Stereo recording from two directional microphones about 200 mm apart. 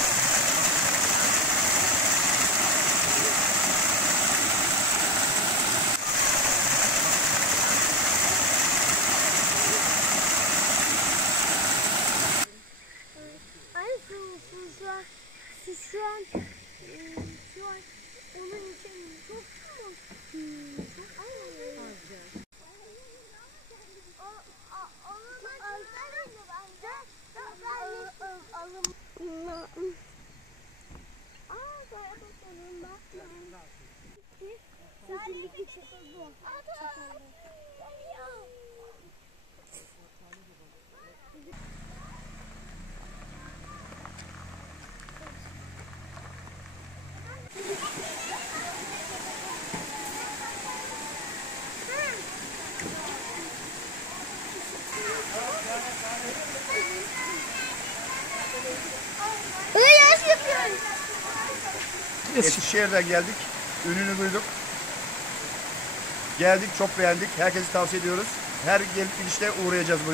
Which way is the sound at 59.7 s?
45° right (ahead or behind).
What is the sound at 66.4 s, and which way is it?
Speech, centre (ahead or behind).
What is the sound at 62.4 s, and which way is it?
Speech, centre (ahead or behind).